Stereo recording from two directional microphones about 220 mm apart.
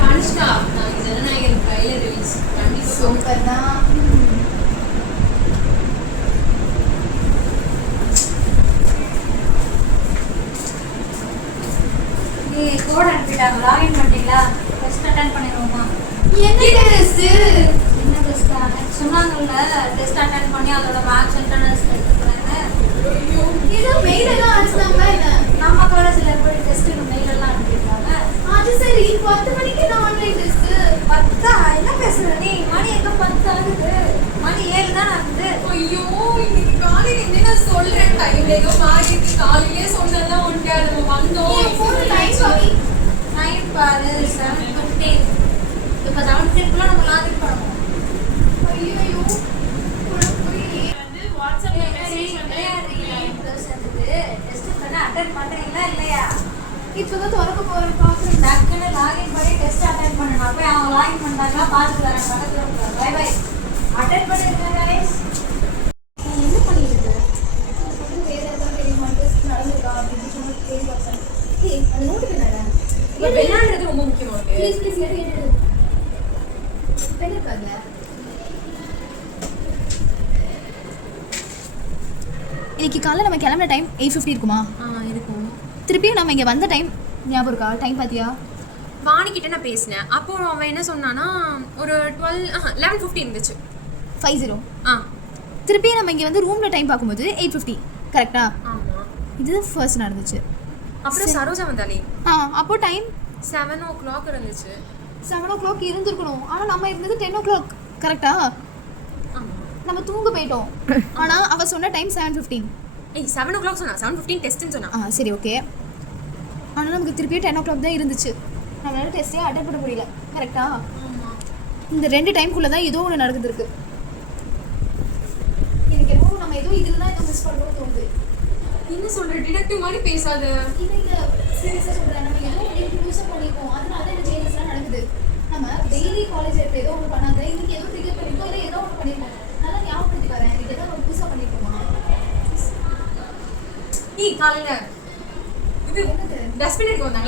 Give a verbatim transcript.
Super தான். Code அனுப்பிட்டாங்க, login பண்ணிட்டீங்களா? Test attend பண்ணிடுவோமா? என்ன டெஸ்ட்? என்ன டெஸ்ட்? சொன்னாங்கல்ல டெஸ்ட் அட்டெண்ட் பண்ணி அதோட மார்க்ஸ் இன்டர்னல்ஸ் எடுத்துக்கலாம்னு. ஐயோ, இது மெயில் எல்லாம் அனுப்புனாங்களா? இல்ல நம்ம காலேஜ்ல போய் டெஸ்ட்க்கு மெயில் எல்லாம் அனுப்பிட்டாங்க. அது சரி, பத்து மணிக்கு நான் ஆன்லைன் டெஸ்ட். பத்தா? என்ன பேசுற நீ? மணி எங்க பத்து ஆகுது? மணி ஏழு தான் ஆகுது. ஐயோ, இன்னைக்கு காலையில என்ன சொல்றேன், டைம் ஏதோ மாறிட்டு காலையிலே சொன்னதா ஒன்றை நம்ம வந்தோம். ஃபோன் லைன் சாவி நைன் பாரு செவன் ஃபிஃப்டீன். இப்ப செவன் ஃபிஃப்டீன்க்குள்ள நம்ம லாகின் பண்ணணும். ஐயோ ஐயோ, வந்து வாட்ஸ்அப்ல மெசேஜ் வந்து ப்ளஸ் வந்து டெஸ்ட் பண்ண அட்டெண்ட் பண்றீங்களா இல்லையா? இப்போதான் திறக்க போறேன் பாக்குறேன். டக்குன்னு லாகின் பண்ணி டெஸ்ட் அட்டெண்ட் பண்ணணும். அப்போ அவங்க லாகின் பண்ணாங்களா பார்த்துட்டு வரேன். பக்கத்துல இருக்காங்க. By by. அட்டெண்ட் பண்ணிருக்கேன் गाइस. என்ன பண்ணிட்டு இருக்க? வேற ஏதாவது தெரியுமா? டெஸ்ட் நடந்துருக்கா அப்படின்னு சொன்னா கேள்வி பார்த்தேன். ஏய், அந்த நோட் என்னடா? இது என்னன்றது ரொம்ப முக்கியம். ஓகே ப்ளீஸ் ப்ளீஸ் எடு எடு. பென் இருக்காதுல? இன்னைக்கு காலையில நம்ம கிளம்புற டைம் எயிட் ஃபிஃப்டி இருக்குமா? ஆ இருக்கும். திருப்பியும் நம்ம இங்கே வந்த டைம் ஞாபகம் இருக்கா? டைம் பார்த்தியா? வாணிக்கிட்ட நான் பேசினேன். அப்போ அவன் என்ன சொன்னான்னா ஒரு டுவெல் லெவன் ஃபிஃப்டி இருந்துச்சு. Five zero. ஆ திருப்பியும் நம்ம இங்கே வந்து ரூமில் டைம் பார்க்கும்போது எயிட் ஃபிஃப்டி கரெக்டா? ஆமாம். இது ஃபர்ஸ்ட் நடந்துச்சு. அப்புறம் சரோஜா வந்தாலே ஆ அப்போ டைம் செவன் ஓ கிளாக் இருந்துச்சு. செவன் ஓ கிளாக் இருந்திருக்கணும். ஆனால் நம்ம இருந்தது டென் ஓ கிளாக் கரெக்டா? ஆமாம். நம்ம தூங்க போயிட்டோம். ஆனால் அவள் சொன்ன டைம் செவன் ஃபிஃப்டீன். ஏய், செவன் ஓ கிளாக் சொன்னா, செவன் ஃபிஃப்டீன் டெஸ்ட்னு சொன்னா. ஆ சரி ஓகே. ஆனால் நமக்கு திருப்பியும் டென் ஓ கிளாக் தான் இருந்துச்சு. நம்மளால டெஸ்ட்டே அட்டெண்ட் பண்ண முடியல கரெக்டா? ஆமாம். இந்த ரெண்டு டைம்குள்ளே தான் ஏதோ ஒன்று நடக்குதுருக்கு. எனக்கு என்னவோ நம்ம ஏதோ இதில் தான் ஏதோ மிஸ் பண்ணுறோம் தோணுது. என்ன சொல்கிற? டிடெக்டிவ் மாதிரி பேசாத. இல்லை இல்லை சீரியஸாக சொல்கிறேன். நம்ம ஏதோ ஒன்று யூஸ் பண்ணியிருக்கோம். அதனால தான் இந்த சேஞ்சஸ்லாம் நடக்குது. நம்ம டெய்லி காலேஜ் எடுத்து ஏதோ ஒன்று பண்ணாத. இன்னைக்கு ஏதோ ட்ரிகர் பண்ணியிருக்கோம், இல்லை ஏதோ ஒன்று பண்ணியிருக்கோம். நல்லா ஞாபகப்படுத்தி வரேன். இது ஏதோ ஒரு புதுசாக பண்ணியிருக்கோமா? நீ காலையில் இது டஸ்ட்பின் எடுக்க வந்தாங்க.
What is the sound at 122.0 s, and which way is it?
A woman's voice, 35° left (ahead or behind).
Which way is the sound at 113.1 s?
50° left (ahead or behind).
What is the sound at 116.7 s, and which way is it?
A woman's voice, 40° left (ahead or behind).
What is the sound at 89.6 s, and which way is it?
A woman's voice, 55° left (ahead or behind).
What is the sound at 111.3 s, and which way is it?
A woman's voice, 40° left (ahead or behind).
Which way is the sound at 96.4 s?
40° left (ahead or behind).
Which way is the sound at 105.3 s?
40° left (ahead or behind).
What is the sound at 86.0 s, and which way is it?
A woman's voice, 50° left (ahead or behind).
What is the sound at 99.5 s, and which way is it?
A woman's voice, 40° left (ahead or behind).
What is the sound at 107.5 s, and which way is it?
A woman's voice, 40° left (ahead or behind).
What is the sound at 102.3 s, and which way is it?
A woman's voice, 35° left (ahead or behind).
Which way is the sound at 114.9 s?
35° left (ahead or behind).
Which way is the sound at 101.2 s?
50° left (ahead or behind).